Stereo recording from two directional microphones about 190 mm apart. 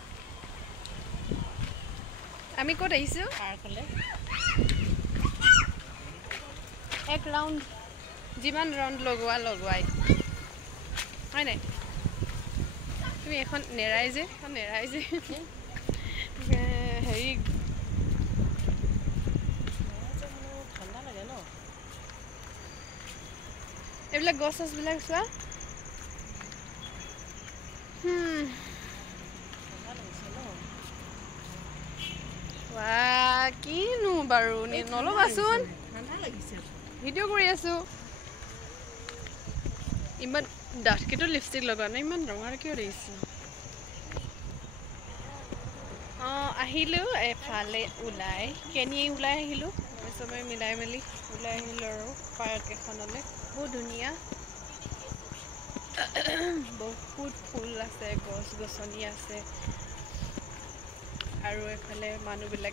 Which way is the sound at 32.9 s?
15° right (ahead or behind).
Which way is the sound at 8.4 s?
5° right (ahead or behind).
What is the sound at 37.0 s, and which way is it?
Speech, 10° right (ahead or behind).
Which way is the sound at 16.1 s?
5° right (ahead or behind).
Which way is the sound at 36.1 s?
60° right (ahead or behind).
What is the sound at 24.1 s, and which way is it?
Speech, 5° right (ahead or behind).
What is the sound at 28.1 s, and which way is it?
Speech, 5° right (ahead or behind).